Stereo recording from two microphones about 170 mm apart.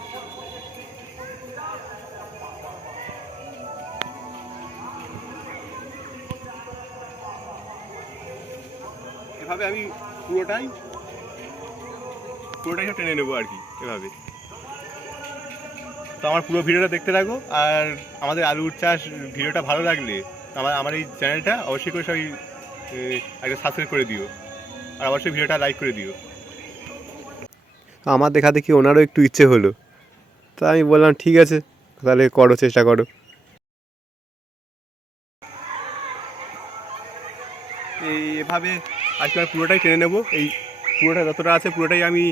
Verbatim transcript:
এভাবে আমি পুরোটাই পুরোটাই সব টেনে নেবো আর কি এভাবে। তো আমার পুরো ভিডিওটা দেখতে থাকো, আর আমাদের আলুর চাষ ভিডিওটা ভালো লাগলে আমার আমার এই চ্যানেলটা অবশ্যই করে সবাই একটা সাবস্ক্রাইব করে দিও, আর অবশ্যই ভিডিওটা লাইক করে দিও। আমার দেখা দেখি ওনারও একটু ইচ্ছে হলো, তো আমি বললাম ঠিক আছে তাহলে করো, চেষ্টা করো। এই এভাবে আজকে আমি পুরোটাই টেনে নেবো, এই পুরোটা যতটা আছে পুরোটাই আমি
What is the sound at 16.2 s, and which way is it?
Speech, 5° left (ahead or behind).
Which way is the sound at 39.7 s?
20° left (ahead or behind).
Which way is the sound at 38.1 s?
20° left (ahead or behind).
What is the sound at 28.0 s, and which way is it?
Speech, 5° right (ahead or behind).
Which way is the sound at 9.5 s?
20° left (ahead or behind).